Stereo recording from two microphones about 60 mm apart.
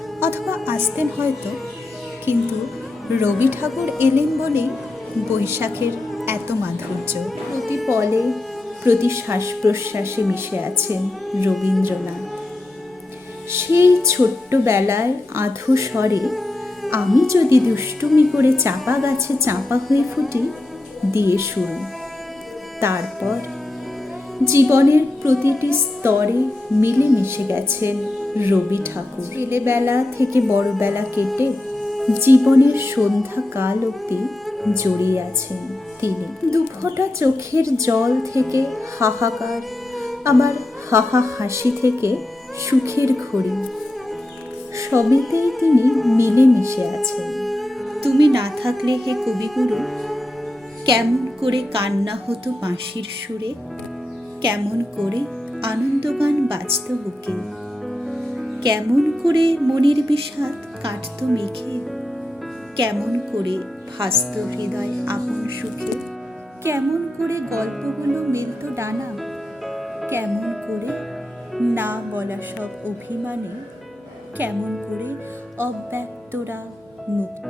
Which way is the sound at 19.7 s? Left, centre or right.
Right.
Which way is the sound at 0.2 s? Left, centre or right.
Right.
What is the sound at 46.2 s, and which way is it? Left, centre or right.
Speech, right.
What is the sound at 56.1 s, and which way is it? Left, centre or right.
Speech, centre.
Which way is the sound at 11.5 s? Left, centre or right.
Centre.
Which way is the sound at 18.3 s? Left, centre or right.
Right.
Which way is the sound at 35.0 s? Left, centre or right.
Right.